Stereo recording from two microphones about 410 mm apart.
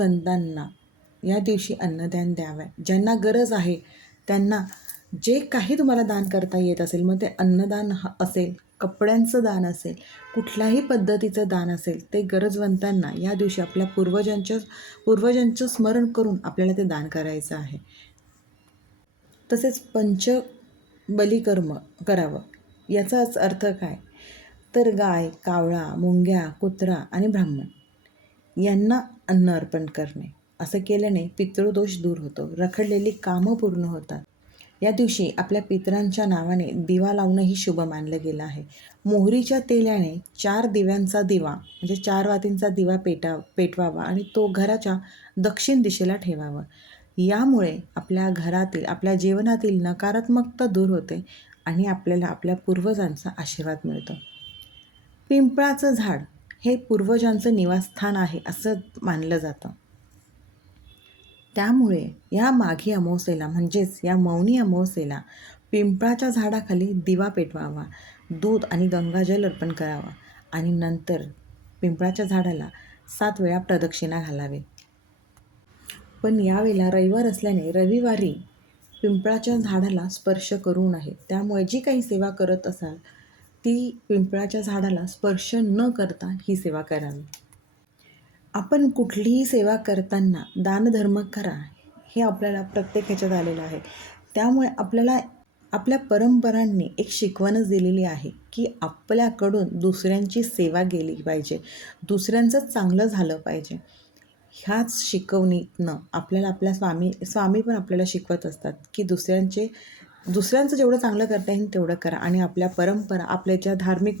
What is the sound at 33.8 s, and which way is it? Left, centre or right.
Speech, right.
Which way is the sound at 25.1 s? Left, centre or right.
Right.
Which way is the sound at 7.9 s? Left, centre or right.
Right.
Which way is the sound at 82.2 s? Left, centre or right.
Right.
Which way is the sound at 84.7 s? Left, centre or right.
Right.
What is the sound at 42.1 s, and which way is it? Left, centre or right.
Speech, right.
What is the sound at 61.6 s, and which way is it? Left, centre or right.
A woman's voice, right.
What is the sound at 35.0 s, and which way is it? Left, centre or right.
Speech, right.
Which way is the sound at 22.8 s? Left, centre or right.
Right.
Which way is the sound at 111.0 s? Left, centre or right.
Right.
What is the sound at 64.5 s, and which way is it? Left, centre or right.
A woman's voice, right.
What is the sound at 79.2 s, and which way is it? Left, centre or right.
A woman's voice, right.